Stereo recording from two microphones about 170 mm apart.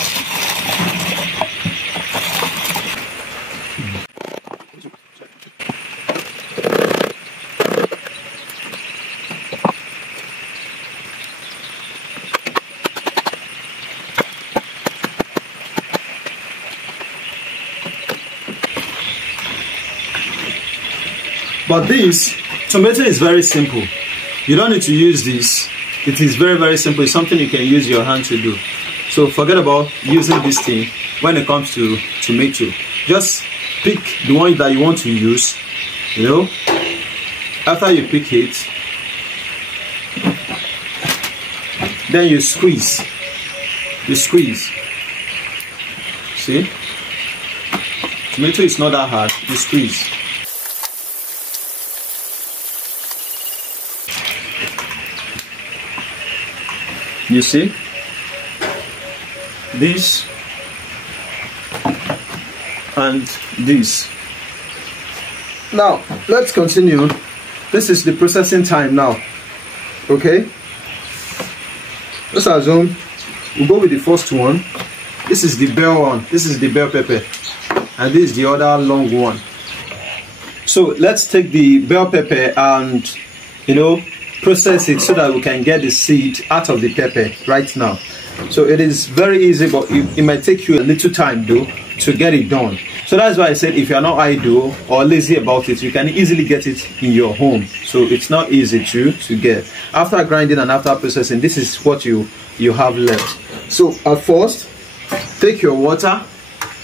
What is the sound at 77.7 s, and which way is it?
Speech, 15° right (ahead or behind).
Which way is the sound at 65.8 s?
10° right (ahead or behind).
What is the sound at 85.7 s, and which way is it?
Speech, 5° right (ahead or behind).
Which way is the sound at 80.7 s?
5° right (ahead or behind).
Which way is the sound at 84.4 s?
10° right (ahead or behind).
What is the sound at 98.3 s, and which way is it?
Speech, 10° right (ahead or behind).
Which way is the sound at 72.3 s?
10° right (ahead or behind).